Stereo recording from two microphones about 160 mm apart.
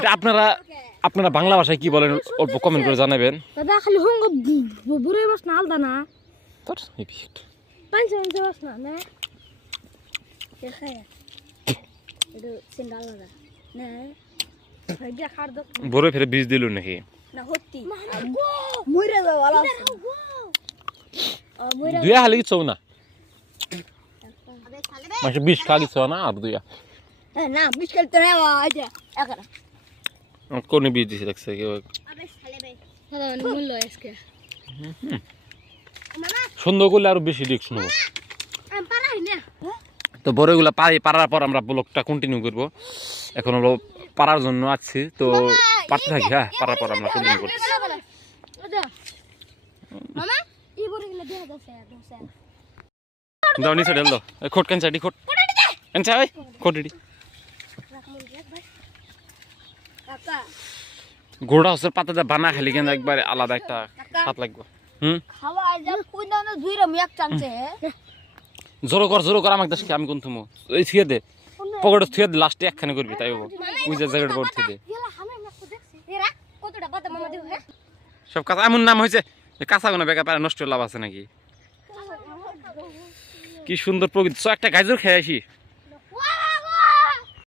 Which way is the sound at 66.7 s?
30° right (ahead or behind).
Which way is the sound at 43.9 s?
15° right (ahead or behind).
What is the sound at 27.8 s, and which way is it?
Speech, 75° left (ahead or behind).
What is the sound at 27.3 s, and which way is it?
Speech, 85° left.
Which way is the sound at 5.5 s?
80° left.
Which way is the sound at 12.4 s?
65° left (ahead or behind).